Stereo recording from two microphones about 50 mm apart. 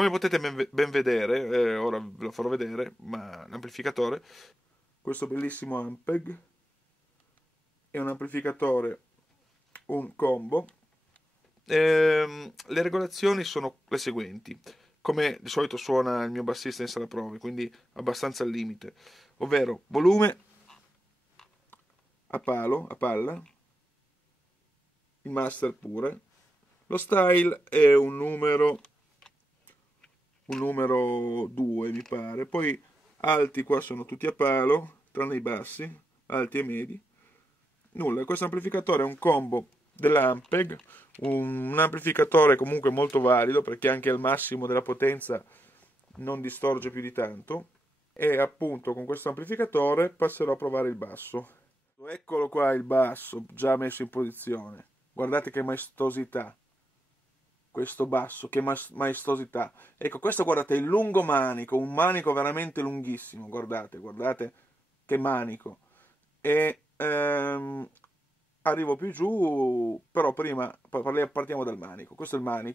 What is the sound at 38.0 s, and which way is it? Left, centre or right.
Speech, left.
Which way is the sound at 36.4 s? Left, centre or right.
Left.